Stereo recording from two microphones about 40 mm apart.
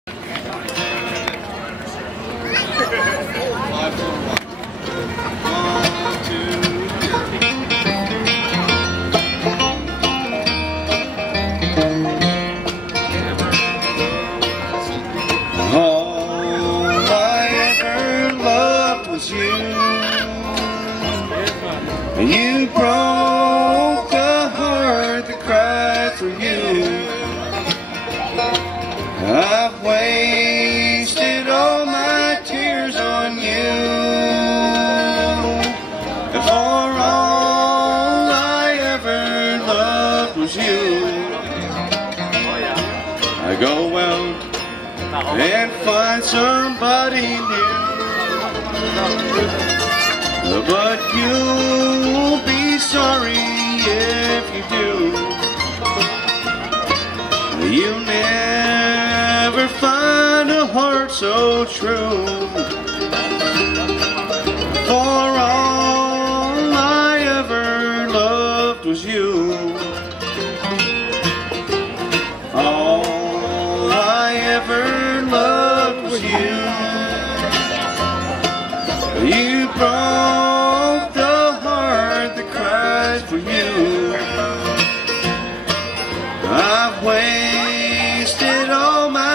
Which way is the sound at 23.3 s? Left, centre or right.
Left.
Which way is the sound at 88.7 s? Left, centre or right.
Right.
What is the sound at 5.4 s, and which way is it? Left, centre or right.
Music, right.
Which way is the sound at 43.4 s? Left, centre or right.
Right.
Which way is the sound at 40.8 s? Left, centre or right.
Right.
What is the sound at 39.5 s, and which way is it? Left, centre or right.
Mantra, right.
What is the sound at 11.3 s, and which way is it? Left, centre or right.
Music, right.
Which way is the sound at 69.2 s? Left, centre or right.
Right.